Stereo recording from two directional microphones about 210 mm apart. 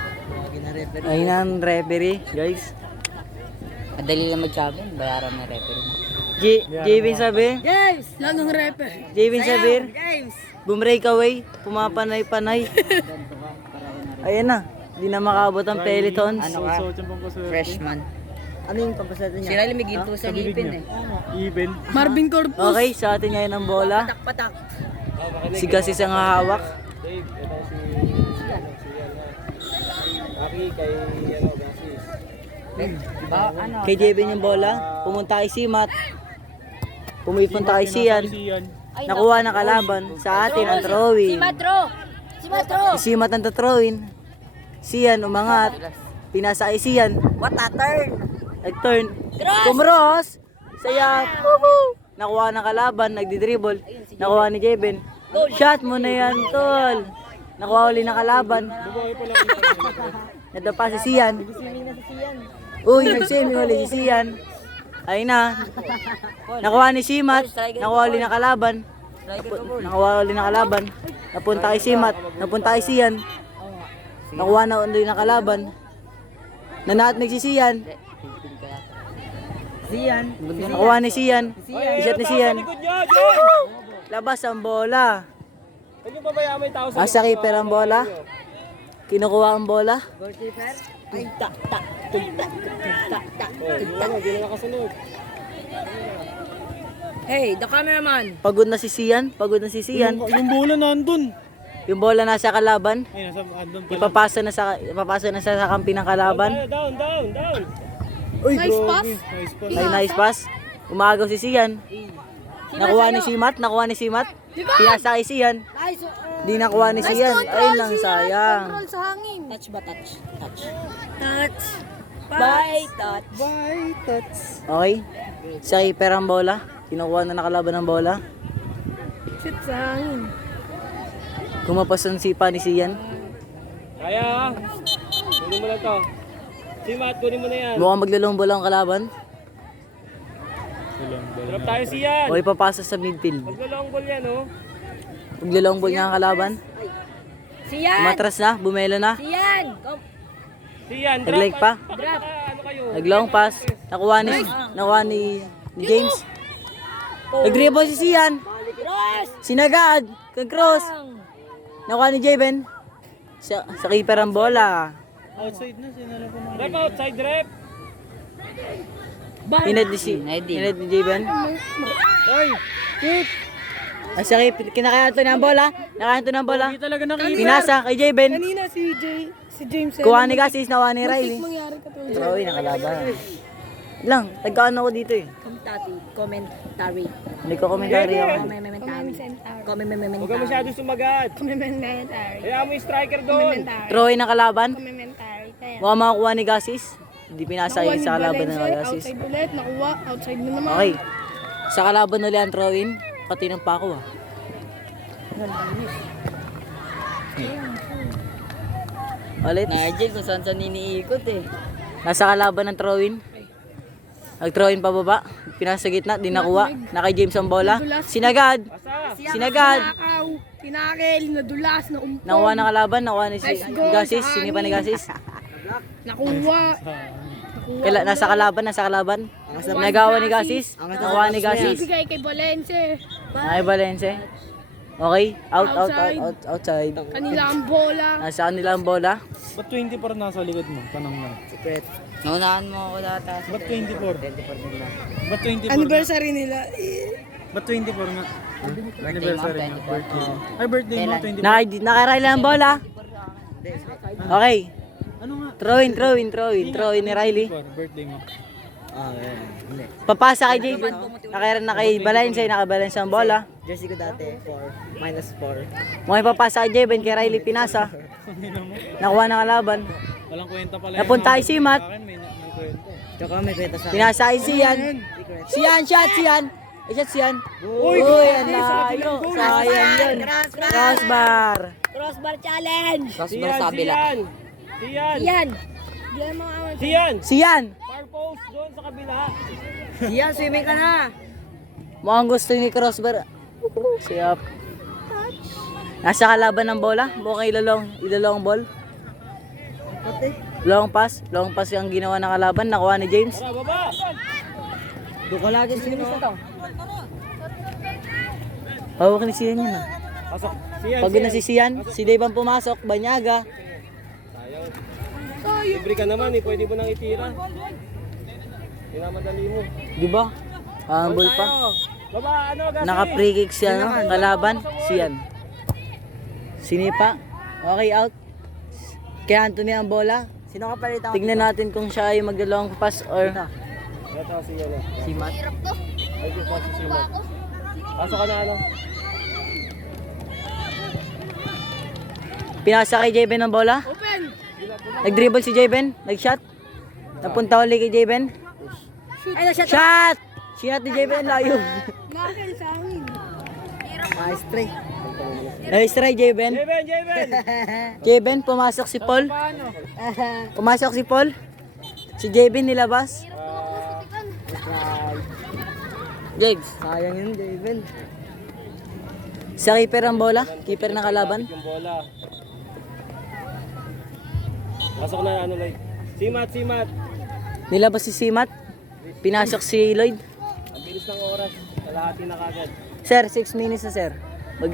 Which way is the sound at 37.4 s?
25° left (ahead or behind).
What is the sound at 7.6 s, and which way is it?
A woman's voice, 55° left (ahead or behind).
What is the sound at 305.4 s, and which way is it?
Speech, 50° left (ahead or behind).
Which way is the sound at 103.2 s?
35° left (ahead or behind).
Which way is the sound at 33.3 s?
40° right (ahead or behind).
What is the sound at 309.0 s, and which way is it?
Speech, 10° right (ahead or behind).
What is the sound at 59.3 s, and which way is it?
Speech, 50° left (ahead or behind).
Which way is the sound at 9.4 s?
55° left (ahead or behind).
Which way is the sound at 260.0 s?
Centre (ahead or behind).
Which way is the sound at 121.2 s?
40° left (ahead or behind).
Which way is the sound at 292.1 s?
10° left (ahead or behind).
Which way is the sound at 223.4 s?
45° right (ahead or behind).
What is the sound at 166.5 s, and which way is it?
Speech, 30° right (ahead or behind).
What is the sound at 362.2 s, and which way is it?
Speech, 15° left (ahead or behind).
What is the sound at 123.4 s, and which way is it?
Speech, 50° left (ahead or behind).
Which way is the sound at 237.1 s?
50° right (ahead or behind).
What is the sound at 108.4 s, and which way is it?
Speech, 15° left (ahead or behind).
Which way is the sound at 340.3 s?
30° left (ahead or behind).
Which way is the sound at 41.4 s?
20° right (ahead or behind).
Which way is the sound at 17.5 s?
45° right (ahead or behind).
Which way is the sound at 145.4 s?
15° left (ahead or behind).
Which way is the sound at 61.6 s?
35° left (ahead or behind).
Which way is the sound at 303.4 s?
35° right (ahead or behind).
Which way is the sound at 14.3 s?
10° right (ahead or behind).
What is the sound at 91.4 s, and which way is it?
Speech, 30° right (ahead or behind).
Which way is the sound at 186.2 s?
55° right (ahead or behind).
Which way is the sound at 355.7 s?
30° left (ahead or behind).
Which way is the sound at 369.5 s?
10° left (ahead or behind).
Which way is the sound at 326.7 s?
35° right (ahead or behind).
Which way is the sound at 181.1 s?
15° left (ahead or behind).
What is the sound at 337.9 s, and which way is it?
Speech, 30° right (ahead or behind).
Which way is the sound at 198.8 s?
35° right (ahead or behind).